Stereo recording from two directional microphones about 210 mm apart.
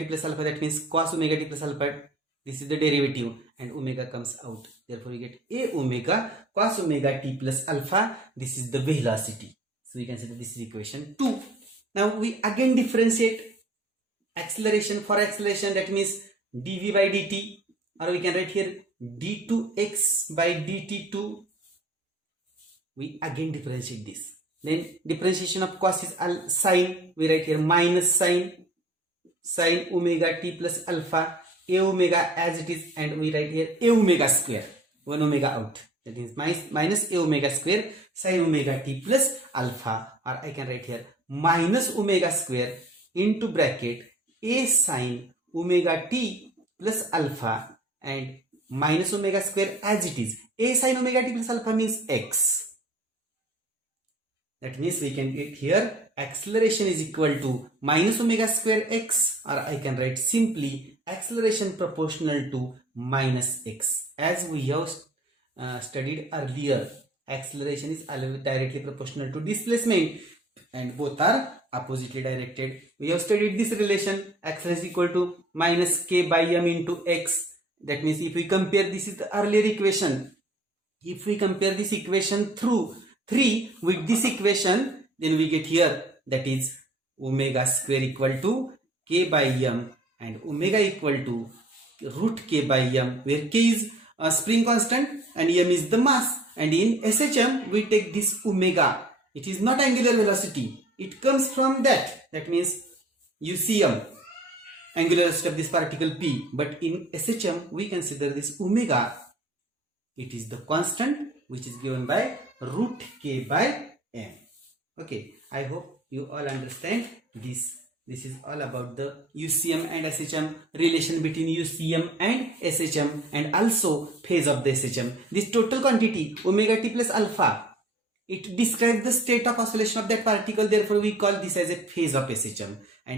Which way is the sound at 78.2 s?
15° right (ahead or behind).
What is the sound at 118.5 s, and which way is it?
Speech, 45° right (ahead or behind).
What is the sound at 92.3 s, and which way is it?
A woman's voice, 30° right (ahead or behind).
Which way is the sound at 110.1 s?
25° right (ahead or behind).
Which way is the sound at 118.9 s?
30° right (ahead or behind).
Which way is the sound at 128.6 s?
25° right (ahead or behind).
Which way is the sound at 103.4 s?
30° right (ahead or behind).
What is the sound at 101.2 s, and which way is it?
A woman's voice, 35° right (ahead or behind).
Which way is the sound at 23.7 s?
25° right (ahead or behind).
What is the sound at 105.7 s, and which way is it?
Speech, 30° right (ahead or behind).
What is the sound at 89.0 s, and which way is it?
Speech, 30° right (ahead or behind).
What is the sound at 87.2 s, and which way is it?
Speech, 25° right (ahead or behind).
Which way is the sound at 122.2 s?
30° right (ahead or behind).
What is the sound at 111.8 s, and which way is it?
Speech, 20° right (ahead or behind).